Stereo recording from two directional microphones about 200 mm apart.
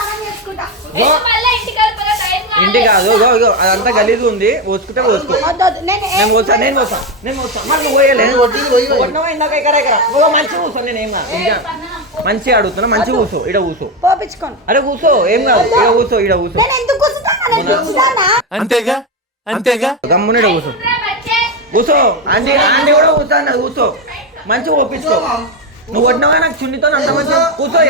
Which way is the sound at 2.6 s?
45° right (ahead or behind).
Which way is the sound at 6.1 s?
55° right (ahead or behind).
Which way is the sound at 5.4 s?
15° right (ahead or behind).